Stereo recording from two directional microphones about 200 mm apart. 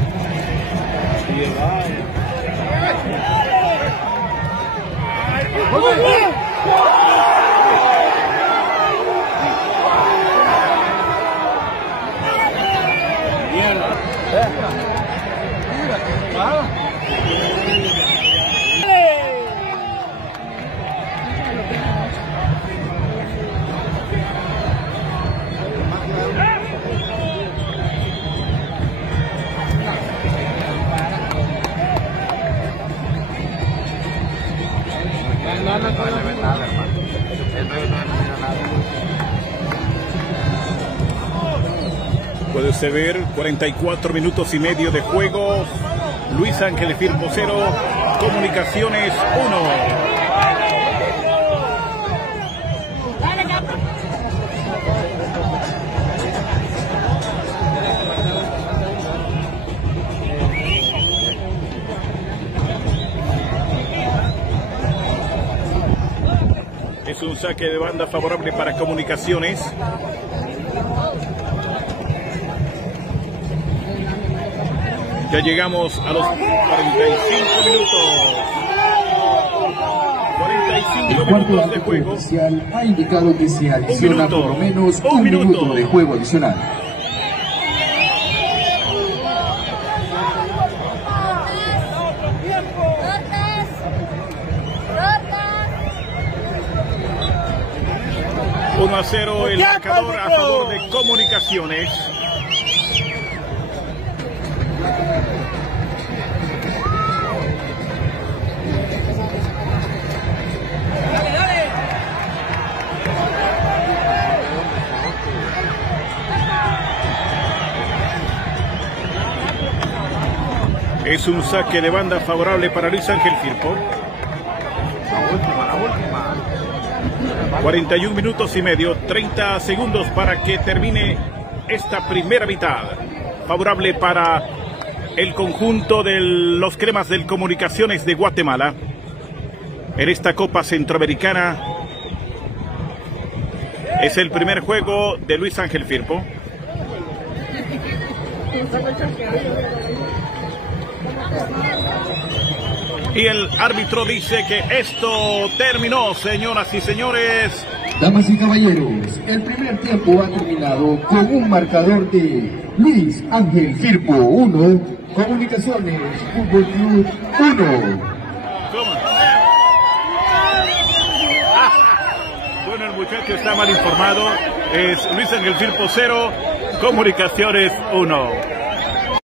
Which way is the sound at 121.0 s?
Centre (ahead or behind).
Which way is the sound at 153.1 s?
5° right (ahead or behind).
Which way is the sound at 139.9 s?
Centre (ahead or behind).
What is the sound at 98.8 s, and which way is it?
Speech, centre (ahead or behind).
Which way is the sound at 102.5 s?
40° left (ahead or behind).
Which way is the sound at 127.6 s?
Centre (ahead or behind).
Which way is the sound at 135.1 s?
5° right (ahead or behind).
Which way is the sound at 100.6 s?
Centre (ahead or behind).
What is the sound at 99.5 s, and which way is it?
Speech, 15° left (ahead or behind).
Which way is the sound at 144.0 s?
Centre (ahead or behind).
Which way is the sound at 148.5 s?
45° left (ahead or behind).